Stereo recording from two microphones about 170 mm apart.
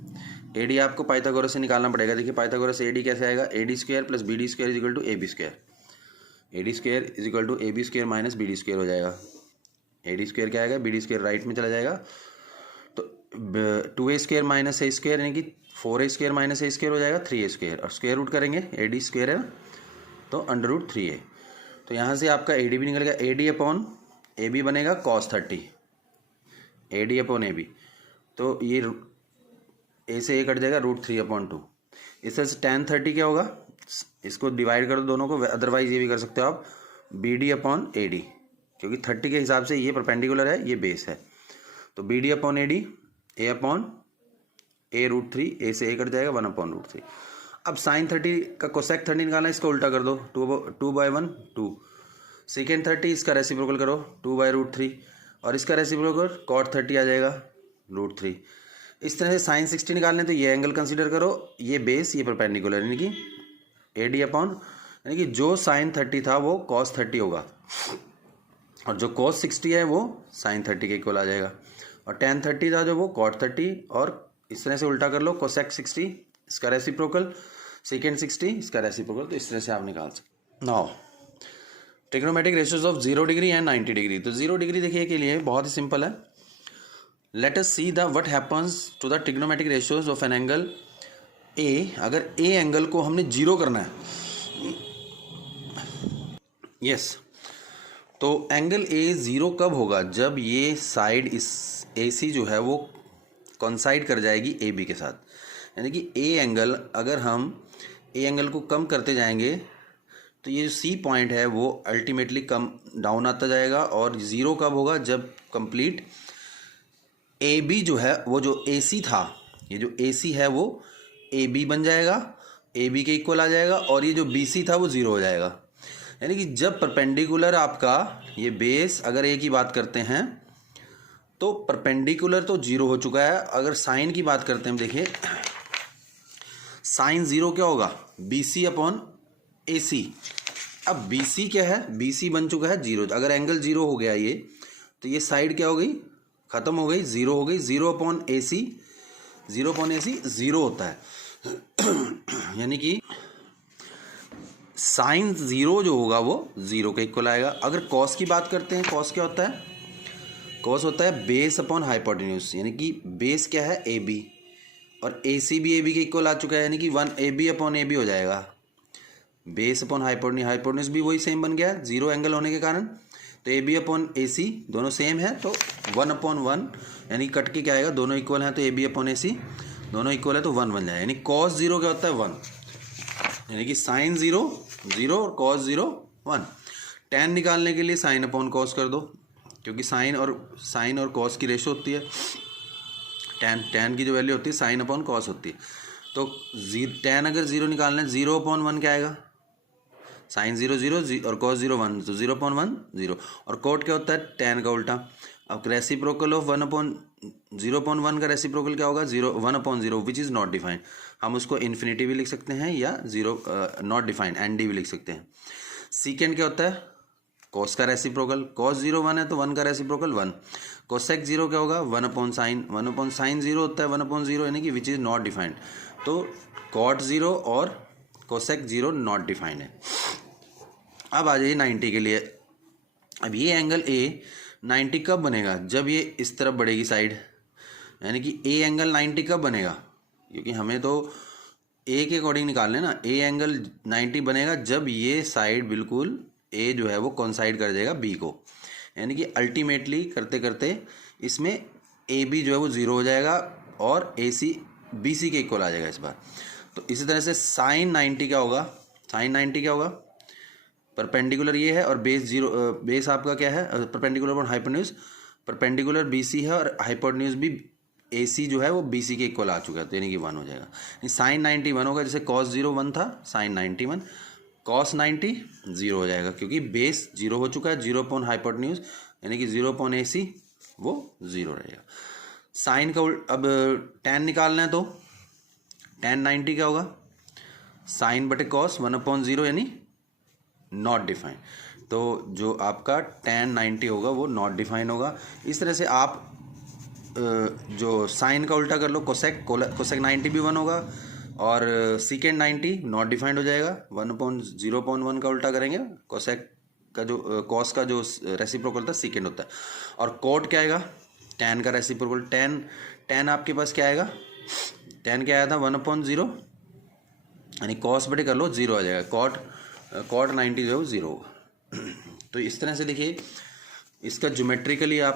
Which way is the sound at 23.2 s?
25° right (ahead or behind).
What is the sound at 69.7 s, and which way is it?
Speech, 20° right (ahead or behind).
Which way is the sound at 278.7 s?
25° right (ahead or behind).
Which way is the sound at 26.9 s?
25° right (ahead or behind).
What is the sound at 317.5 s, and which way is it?
Speech, 25° right (ahead or behind).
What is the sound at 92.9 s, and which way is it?
A man's voice, 25° right (ahead or behind).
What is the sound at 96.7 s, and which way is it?
Speech, 20° right (ahead or behind).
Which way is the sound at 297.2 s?
25° right (ahead or behind).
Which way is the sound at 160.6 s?
20° right (ahead or behind).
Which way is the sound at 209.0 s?
20° right (ahead or behind).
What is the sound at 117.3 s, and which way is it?
Speech, 25° right (ahead or behind).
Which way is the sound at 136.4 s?
20° right (ahead or behind).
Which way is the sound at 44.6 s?
20° right (ahead or behind).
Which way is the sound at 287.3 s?
25° right (ahead or behind).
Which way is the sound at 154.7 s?
15° right (ahead or behind).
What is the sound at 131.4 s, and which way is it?
Speech, 25° right (ahead or behind).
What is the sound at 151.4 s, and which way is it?
Throat clearing, 30° right (ahead or behind).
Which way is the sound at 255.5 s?
20° right (ahead or behind).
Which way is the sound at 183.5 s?
30° right (ahead or behind).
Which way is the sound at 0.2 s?
30° right (ahead or behind).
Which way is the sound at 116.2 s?
25° right (ahead or behind).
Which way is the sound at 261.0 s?
25° right (ahead or behind).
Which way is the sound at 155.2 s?
15° right (ahead or behind).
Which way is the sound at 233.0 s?
25° right (ahead or behind).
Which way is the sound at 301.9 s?
25° right (ahead or behind).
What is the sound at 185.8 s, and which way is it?
Speech, 25° right (ahead or behind).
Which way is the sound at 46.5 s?
20° right (ahead or behind).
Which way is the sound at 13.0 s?
25° right (ahead or behind).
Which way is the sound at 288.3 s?
25° right (ahead or behind).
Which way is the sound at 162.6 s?
25° right (ahead or behind).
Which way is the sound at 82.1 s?
25° right (ahead or behind).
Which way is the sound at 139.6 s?
25° right (ahead or behind).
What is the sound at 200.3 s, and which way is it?
Speech, 20° right (ahead or behind).